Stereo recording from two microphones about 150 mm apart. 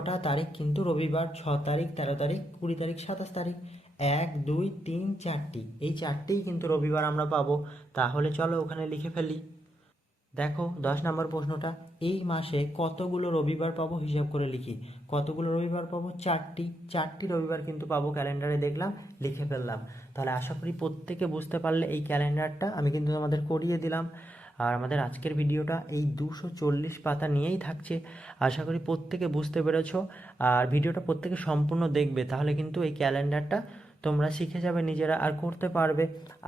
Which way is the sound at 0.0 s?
40° left (ahead or behind).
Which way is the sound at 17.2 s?
20° left (ahead or behind).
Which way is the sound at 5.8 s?
30° left (ahead or behind).